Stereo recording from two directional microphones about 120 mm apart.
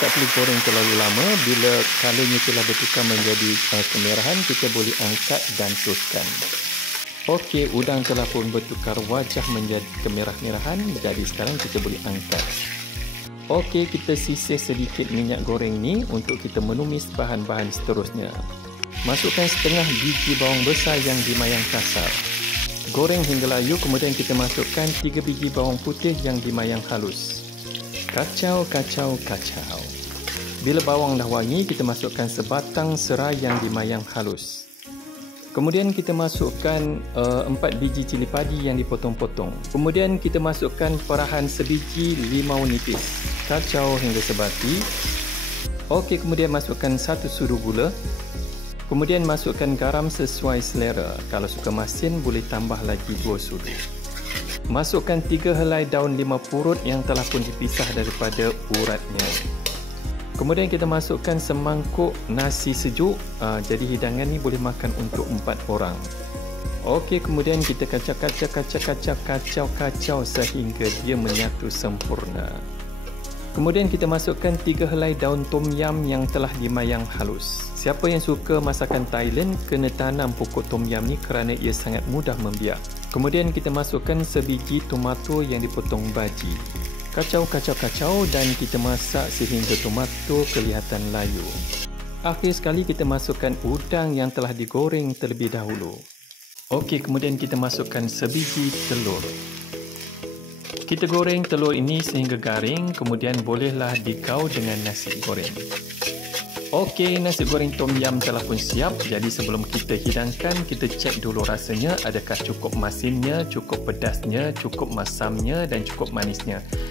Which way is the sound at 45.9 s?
35° left (ahead or behind).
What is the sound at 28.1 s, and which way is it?
Speech, 35° left (ahead or behind).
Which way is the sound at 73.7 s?
40° left (ahead or behind).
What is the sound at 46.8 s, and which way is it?
Speech, 30° left (ahead or behind).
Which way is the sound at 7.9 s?
40° left (ahead or behind).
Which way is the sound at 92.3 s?
40° left (ahead or behind).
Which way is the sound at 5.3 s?
30° left (ahead or behind).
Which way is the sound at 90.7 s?
35° left (ahead or behind).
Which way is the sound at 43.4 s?
30° left (ahead or behind).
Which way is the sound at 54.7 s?
35° left (ahead or behind).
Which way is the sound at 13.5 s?
40° left (ahead or behind).